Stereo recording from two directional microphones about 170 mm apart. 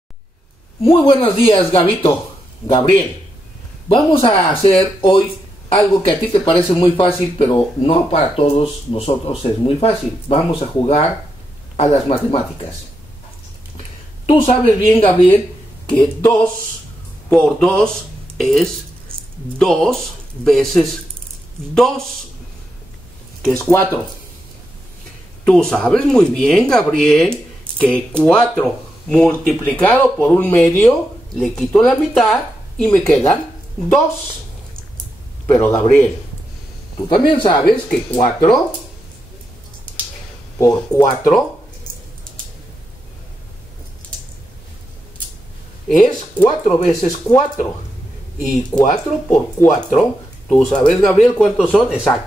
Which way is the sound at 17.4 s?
5° left (ahead or behind).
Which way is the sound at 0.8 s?
30° left (ahead or behind).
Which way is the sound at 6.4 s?
30° left (ahead or behind).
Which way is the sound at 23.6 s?
10° left (ahead or behind).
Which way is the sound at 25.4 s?
5° left (ahead or behind).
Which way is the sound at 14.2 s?
35° left (ahead or behind).